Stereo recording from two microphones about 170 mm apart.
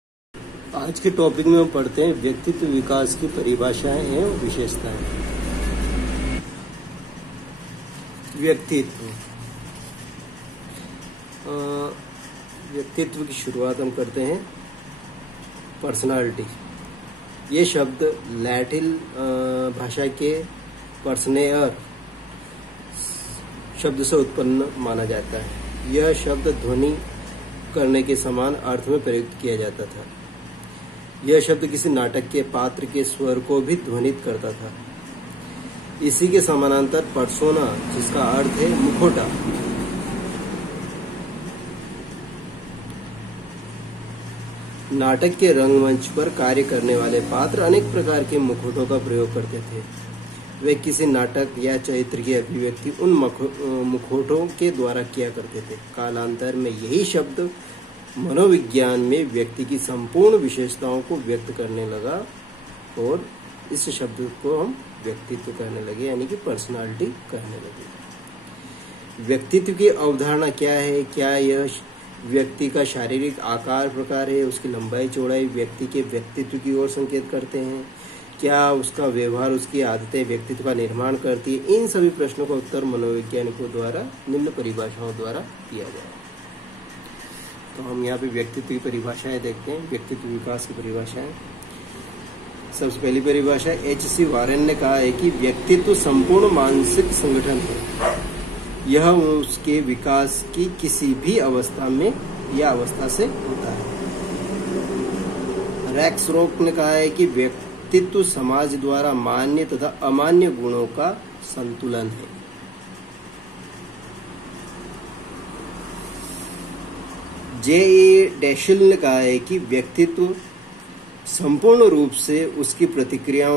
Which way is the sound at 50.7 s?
35° right (ahead or behind).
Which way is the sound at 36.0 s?
30° right (ahead or behind).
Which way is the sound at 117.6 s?
40° right (ahead or behind).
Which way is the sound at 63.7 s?
35° right (ahead or behind).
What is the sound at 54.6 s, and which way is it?
Speech, 35° right (ahead or behind).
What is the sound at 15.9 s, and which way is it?
Speech, 35° right (ahead or behind).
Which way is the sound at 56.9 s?
35° right (ahead or behind).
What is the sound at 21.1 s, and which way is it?
Speech, 30° right (ahead or behind).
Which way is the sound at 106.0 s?
35° right (ahead or behind).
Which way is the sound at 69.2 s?
35° right (ahead or behind).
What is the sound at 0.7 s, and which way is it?
A man's voice, 20° right (ahead or behind).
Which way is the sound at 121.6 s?
45° right (ahead or behind).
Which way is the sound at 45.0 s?
35° right (ahead or behind).